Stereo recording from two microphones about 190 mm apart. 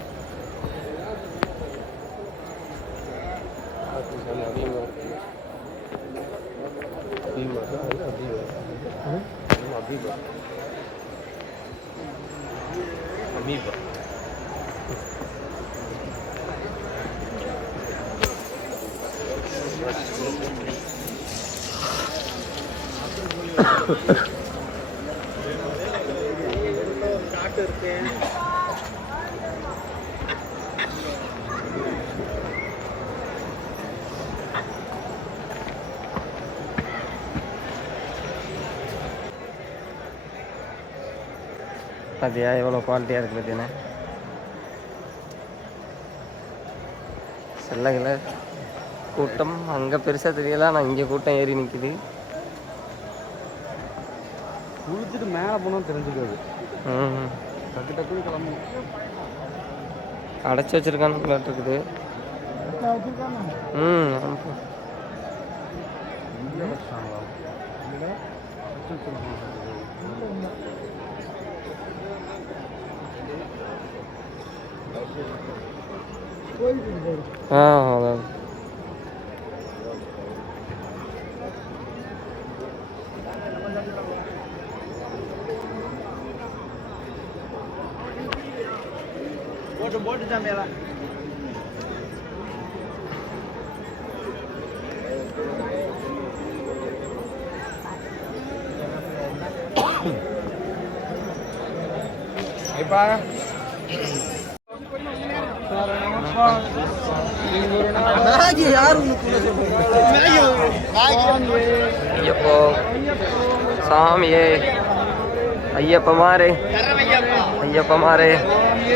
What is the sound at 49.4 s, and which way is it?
Speech, 25° right (ahead or behind).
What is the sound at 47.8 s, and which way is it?
Speech, 20° right (ahead or behind).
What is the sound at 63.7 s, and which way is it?
Speech, 30° right (ahead or behind).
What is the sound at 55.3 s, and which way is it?
Speech, 15° left (ahead or behind).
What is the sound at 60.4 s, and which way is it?
Speech, 30° right (ahead or behind).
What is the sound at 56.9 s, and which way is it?
Speech, 25° right (ahead or behind).